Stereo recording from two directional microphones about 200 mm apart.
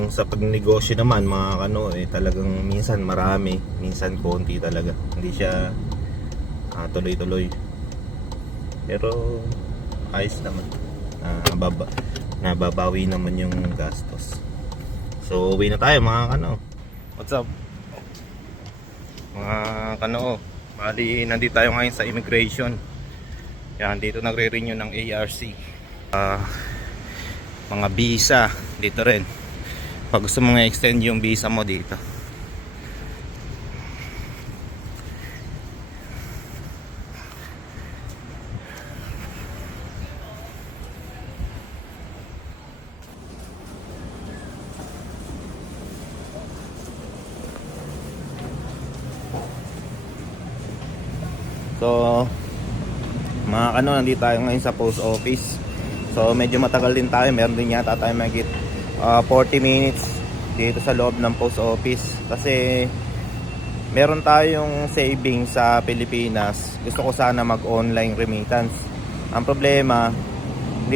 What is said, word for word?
Sa pagnegosyo naman mga kano, eh, talagang minsan marami, minsan konti talaga. Hindi siya uh, tuloy-tuloy. Pero ayos naman. Uh, baba, nababawi naman yung gastos. So uwi na tayo mga kano. What's up? Mga kano, bali nandito tayo ngayon sa immigration. Yan, dito nagre-renew ng A R C. Uh, mga visa dito rin. Pag gusto mong i-extend yung visa mo dito. So mga ano, nandito tayo ngayon sa post office. So medyo matagal din tayo. Meron din yata tayo magit Uh, forty minutes dito sa loob ng post office kasi meron tayong savings sa Pilipinas. Gusto ko sana mag online remittance. Ang problema,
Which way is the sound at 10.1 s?
15° right (ahead or behind).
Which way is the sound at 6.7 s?
10° right (ahead or behind).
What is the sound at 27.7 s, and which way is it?
Speech, 25° left (ahead or behind).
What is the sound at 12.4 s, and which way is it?
Speech, 10° right (ahead or behind).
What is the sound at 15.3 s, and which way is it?
Speech, 5° right (ahead or behind).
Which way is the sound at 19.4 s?
10° left (ahead or behind).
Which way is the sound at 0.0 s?
10° right (ahead or behind).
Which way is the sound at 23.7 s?
10° left (ahead or behind).